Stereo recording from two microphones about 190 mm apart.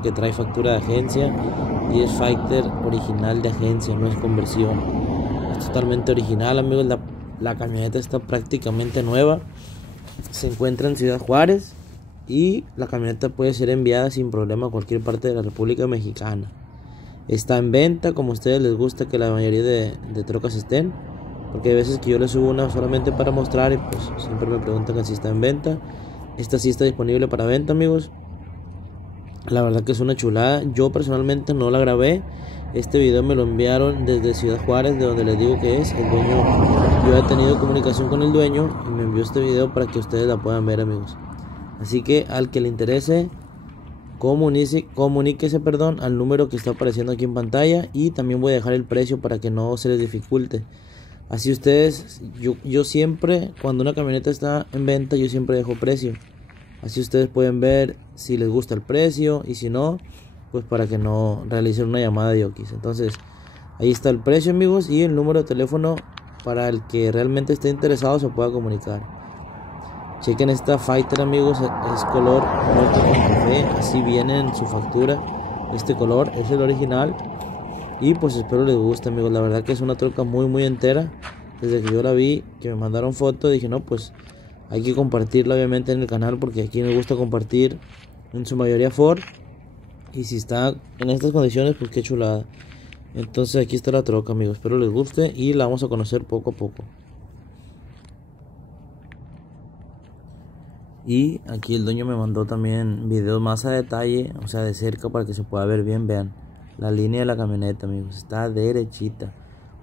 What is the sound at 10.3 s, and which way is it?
Speech, 20° left (ahead or behind).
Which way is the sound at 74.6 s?
40° left (ahead or behind).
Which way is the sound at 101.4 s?
15° left (ahead or behind).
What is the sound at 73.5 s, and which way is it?
Speech, 20° left (ahead or behind).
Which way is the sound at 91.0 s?
30° left (ahead or behind).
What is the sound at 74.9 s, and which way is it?
Speech, 20° left (ahead or behind).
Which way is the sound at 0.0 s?
25° left (ahead or behind).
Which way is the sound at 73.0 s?
40° left (ahead or behind).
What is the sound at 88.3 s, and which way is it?
Speech, 20° left (ahead or behind).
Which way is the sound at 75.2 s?
40° left (ahead or behind).